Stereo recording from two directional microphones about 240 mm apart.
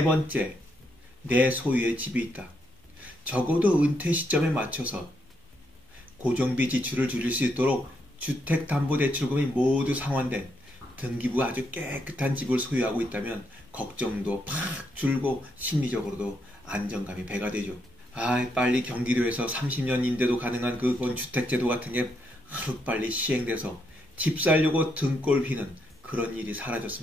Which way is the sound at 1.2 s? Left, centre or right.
Centre.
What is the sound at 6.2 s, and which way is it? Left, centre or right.
Speech, centre.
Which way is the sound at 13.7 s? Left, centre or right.
Centre.